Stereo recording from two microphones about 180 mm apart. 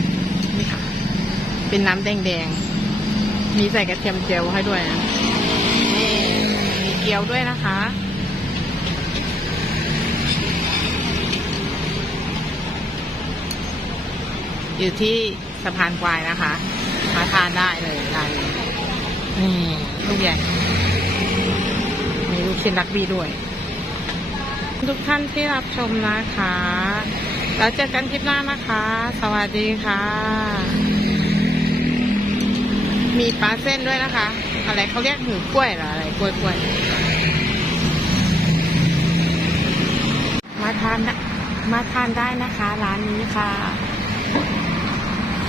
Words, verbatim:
นี่ค่ะเป็นน้ำแดงๆมีใส่กระเทียมเจียวให้ด้วยนะนี่มีเกี๊ยวด้วยนะคะอยู่ที่สะพานควายนะคะมาทานได้เลยร้านนี้นี่ลูกใหญ่มีลูกชิ้นรักบี้ด้วยทุกท่านที่รับชมนะคะแล้วเจอกันคลิปหน้านะคะสวัสดีค่ะมีปลาเส้นด้วยนะคะอะไรเขาเรียกหูกล้วยเหรออะไรกล้วยกล้วยมาทานมาทานได้นะคะร้านนี้ค่ะ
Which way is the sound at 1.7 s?
Centre (ahead or behind).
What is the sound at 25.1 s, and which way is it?
Speech, 5° right (ahead or behind).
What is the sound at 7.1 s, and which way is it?
A woman's voice, centre (ahead or behind).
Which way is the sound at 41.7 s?
Centre (ahead or behind).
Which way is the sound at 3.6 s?
5° left (ahead or behind).